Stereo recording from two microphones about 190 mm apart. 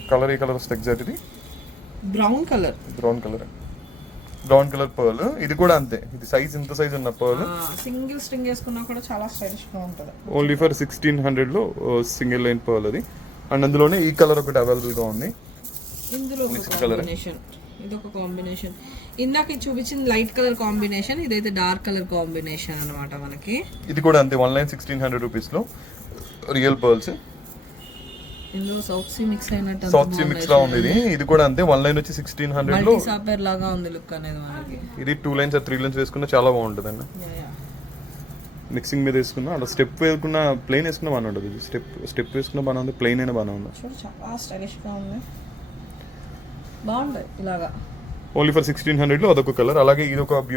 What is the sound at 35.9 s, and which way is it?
Speech, 25° left (ahead or behind).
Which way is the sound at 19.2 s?
60° right (ahead or behind).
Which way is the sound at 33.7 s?
75° right (ahead or behind).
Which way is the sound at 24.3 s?
5° right (ahead or behind).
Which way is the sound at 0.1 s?
10° right (ahead or behind).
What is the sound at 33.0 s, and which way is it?
Speech, 70° right (ahead or behind).